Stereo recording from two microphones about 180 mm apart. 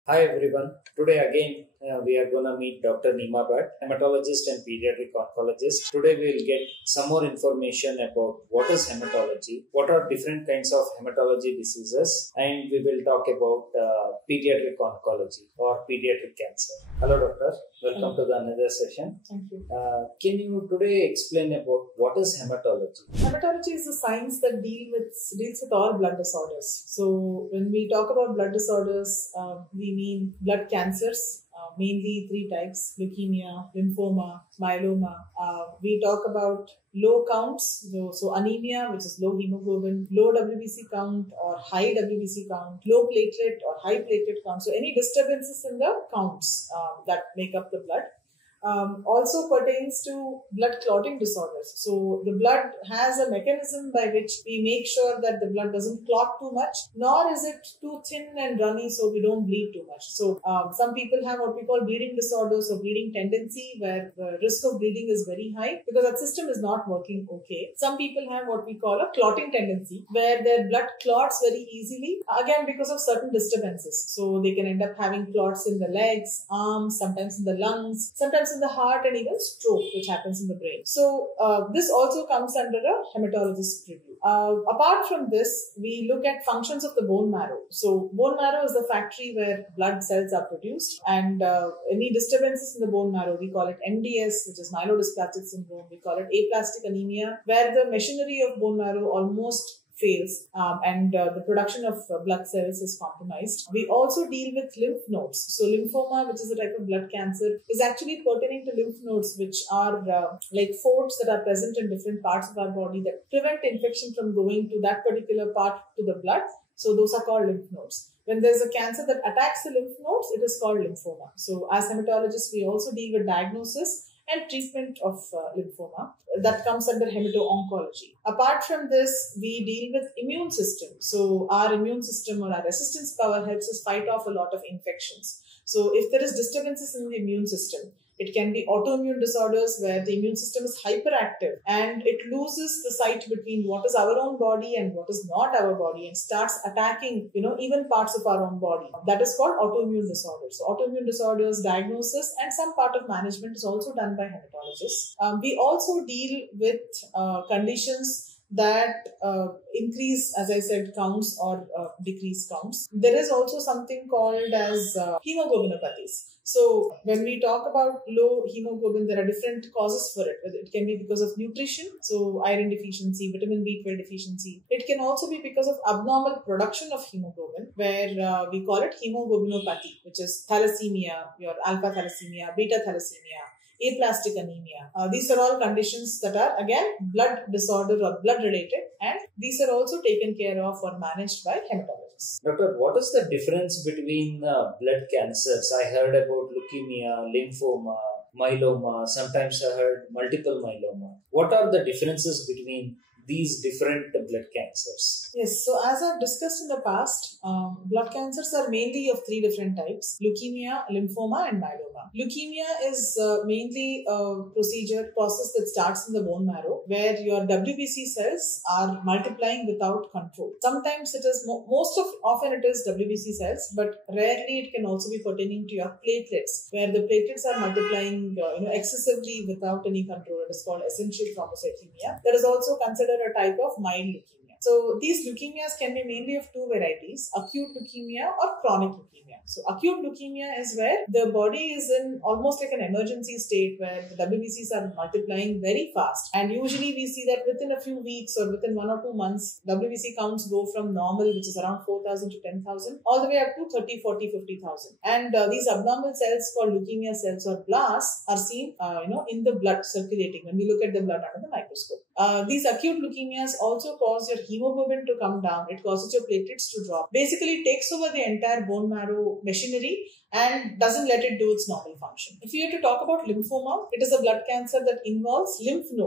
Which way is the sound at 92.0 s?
30° right (ahead or behind).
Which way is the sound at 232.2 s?
35° right (ahead or behind).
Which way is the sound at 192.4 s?
55° right (ahead or behind).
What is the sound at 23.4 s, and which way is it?
Speech, 30° right (ahead or behind).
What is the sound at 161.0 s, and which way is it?
Speech, 30° right (ahead or behind).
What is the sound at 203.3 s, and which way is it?
Speech, 55° right (ahead or behind).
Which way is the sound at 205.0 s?
55° right (ahead or behind).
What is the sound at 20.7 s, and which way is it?
Speech, 55° right (ahead or behind).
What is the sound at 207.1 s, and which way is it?
Speech, 30° right (ahead or behind).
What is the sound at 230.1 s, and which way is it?
A woman's voice, 35° right (ahead or behind).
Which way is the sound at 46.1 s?
30° right (ahead or behind).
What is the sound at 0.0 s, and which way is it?
Speech, 55° right (ahead or behind).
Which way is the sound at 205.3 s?
30° right (ahead or behind).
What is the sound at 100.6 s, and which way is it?
Speech, 35° right (ahead or behind).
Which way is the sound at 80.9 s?
35° right (ahead or behind).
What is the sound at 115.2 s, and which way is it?
Speech, 30° right (ahead or behind).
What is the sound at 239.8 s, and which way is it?
A woman's voice, 35° right (ahead or behind).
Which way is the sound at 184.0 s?
35° right (ahead or behind).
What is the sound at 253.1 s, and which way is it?
Speech, 30° right (ahead or behind).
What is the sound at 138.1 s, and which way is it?
Speech, 30° right (ahead or behind).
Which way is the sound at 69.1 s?
30° right (ahead or behind).